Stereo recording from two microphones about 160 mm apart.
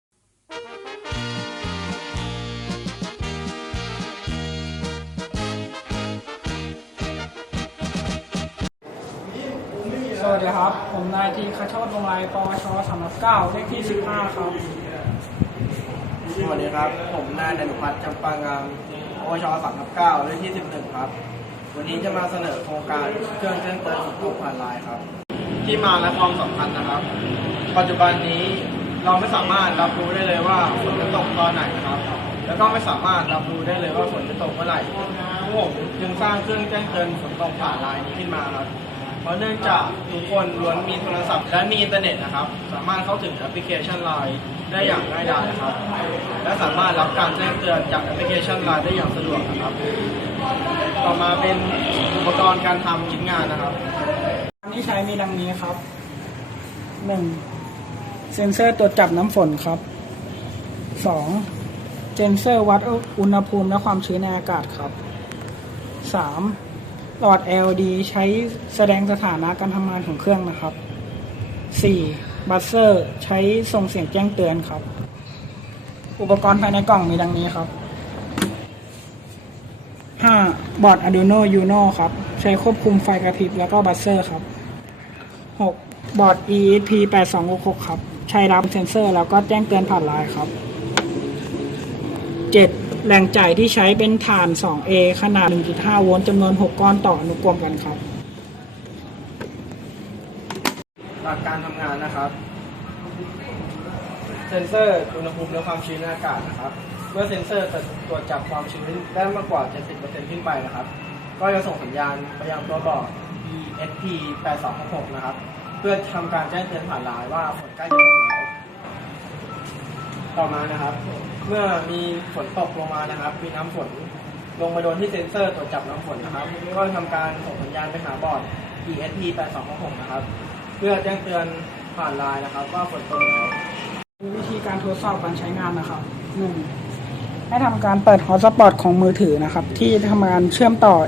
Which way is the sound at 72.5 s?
40° right (ahead or behind).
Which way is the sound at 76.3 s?
30° right (ahead or behind).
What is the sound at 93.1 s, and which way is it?
A woman's voice, 55° right (ahead or behind).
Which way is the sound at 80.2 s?
55° right (ahead or behind).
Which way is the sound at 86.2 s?
45° right (ahead or behind).